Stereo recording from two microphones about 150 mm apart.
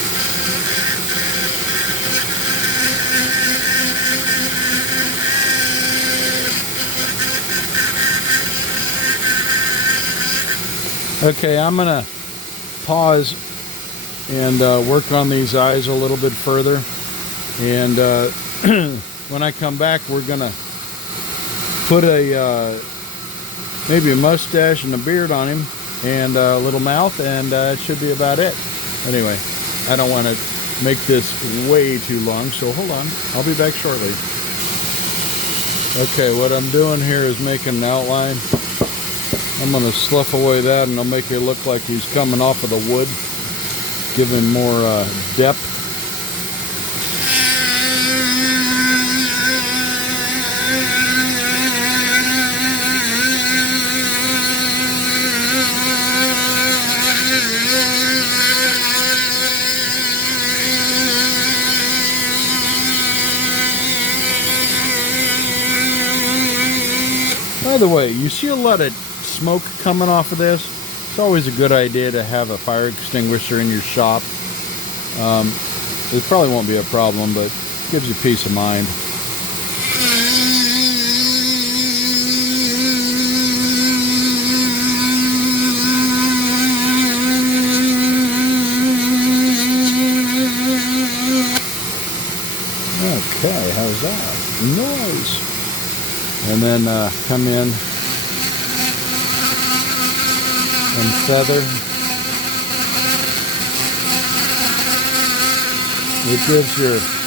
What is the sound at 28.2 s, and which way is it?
Speech, 40° left (ahead or behind).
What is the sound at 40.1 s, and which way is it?
Speech, 45° left (ahead or behind).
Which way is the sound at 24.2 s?
60° left (ahead or behind).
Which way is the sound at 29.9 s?
65° left (ahead or behind).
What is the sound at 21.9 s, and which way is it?
Speech, 55° left (ahead or behind).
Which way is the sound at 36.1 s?
45° left (ahead or behind).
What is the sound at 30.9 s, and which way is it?
Speech, 50° left (ahead or behind).